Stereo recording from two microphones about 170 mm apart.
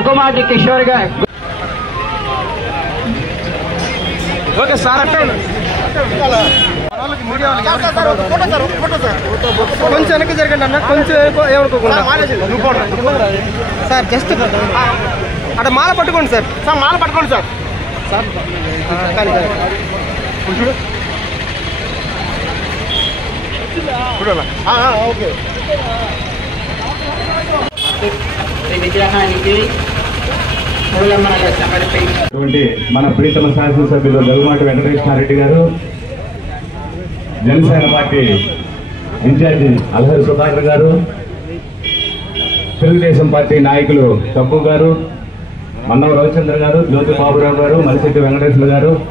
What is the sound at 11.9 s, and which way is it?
Speech, 20° right (ahead or behind).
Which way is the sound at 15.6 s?
20° left (ahead or behind).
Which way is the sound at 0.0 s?
15° right (ahead or behind).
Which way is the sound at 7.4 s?
20° right (ahead or behind).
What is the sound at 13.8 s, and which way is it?
Speech, 20° left (ahead or behind).